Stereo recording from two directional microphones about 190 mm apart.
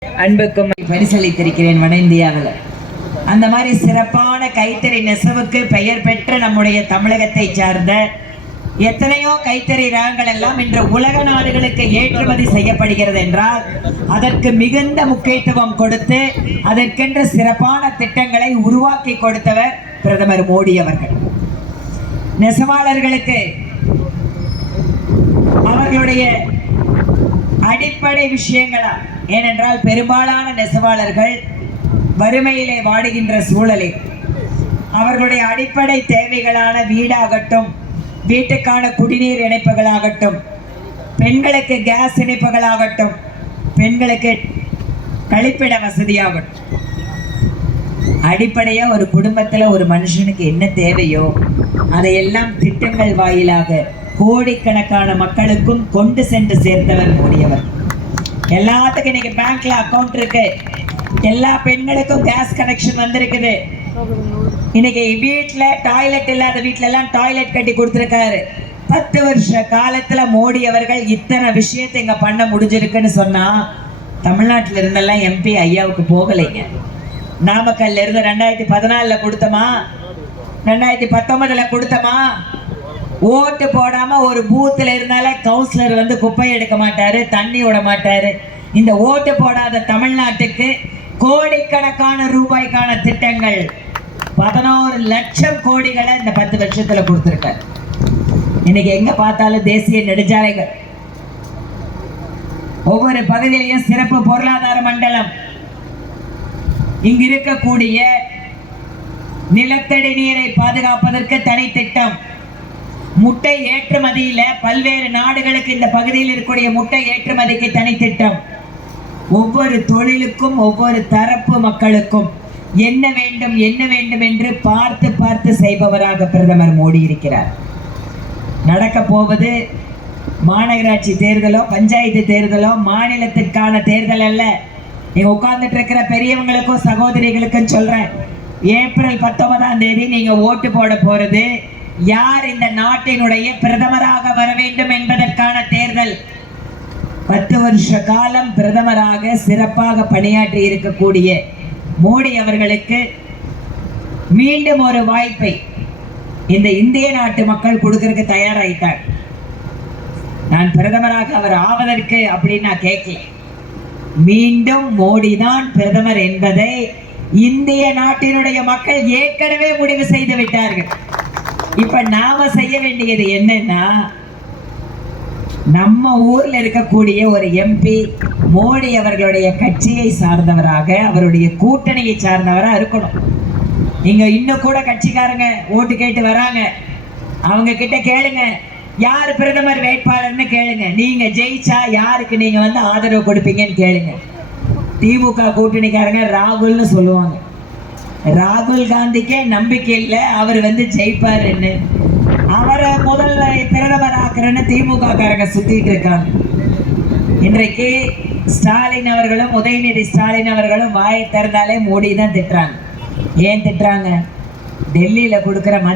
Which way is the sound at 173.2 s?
45° right (ahead or behind).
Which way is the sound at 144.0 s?
50° right (ahead or behind).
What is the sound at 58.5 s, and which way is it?
A man's voice, 45° right (ahead or behind).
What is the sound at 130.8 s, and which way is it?
A woman's voice, 50° right (ahead or behind).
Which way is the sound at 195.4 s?
50° right (ahead or behind).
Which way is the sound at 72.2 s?
50° right (ahead or behind).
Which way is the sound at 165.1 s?
50° right (ahead or behind).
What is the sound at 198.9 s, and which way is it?
A woman's voice, 50° right (ahead or behind).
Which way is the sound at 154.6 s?
50° right (ahead or behind).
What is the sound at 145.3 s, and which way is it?
A man's voice, 50° right (ahead or behind).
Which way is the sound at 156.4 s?
50° right (ahead or behind).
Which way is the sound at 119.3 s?
45° right (ahead or behind).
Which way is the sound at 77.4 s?
50° right (ahead or behind).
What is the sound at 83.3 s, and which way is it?
A man's voice, 45° right (ahead or behind).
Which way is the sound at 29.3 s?
45° right (ahead or behind).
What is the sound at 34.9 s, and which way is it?
A man's voice, 45° right (ahead or behind).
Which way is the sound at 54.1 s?
45° right (ahead or behind).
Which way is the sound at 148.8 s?
50° right (ahead or behind).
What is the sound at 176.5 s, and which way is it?
Speech, 50° right (ahead or behind).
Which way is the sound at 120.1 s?
45° right (ahead or behind).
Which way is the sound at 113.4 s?
45° right (ahead or behind).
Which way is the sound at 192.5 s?
50° right (ahead or behind).